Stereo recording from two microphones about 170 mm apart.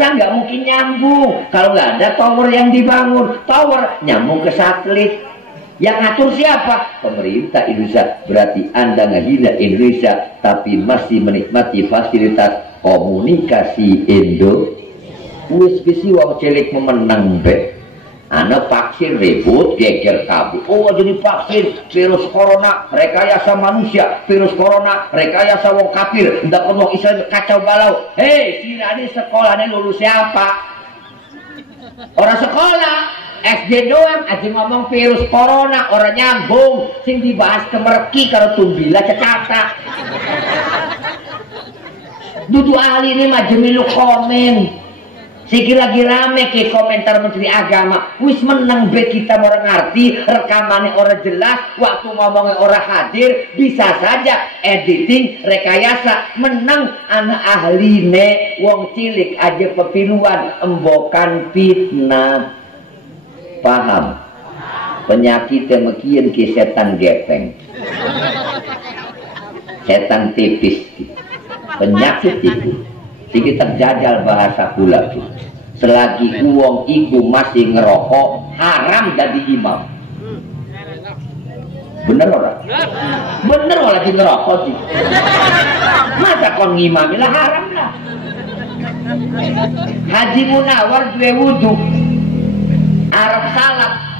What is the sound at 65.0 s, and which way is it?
A woman's voice, 45° left (ahead or behind).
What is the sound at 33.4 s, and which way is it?
A man's voice, 50° left (ahead or behind).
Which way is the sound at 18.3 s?
50° left (ahead or behind).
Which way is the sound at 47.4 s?
50° left (ahead or behind).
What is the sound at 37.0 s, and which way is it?
A man's voice, 50° left (ahead or behind).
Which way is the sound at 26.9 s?
50° left (ahead or behind).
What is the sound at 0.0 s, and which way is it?
Speech, 50° left (ahead or behind).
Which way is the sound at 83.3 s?
50° left (ahead or behind).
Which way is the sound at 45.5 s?
50° left (ahead or behind).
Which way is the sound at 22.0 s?
50° left (ahead or behind).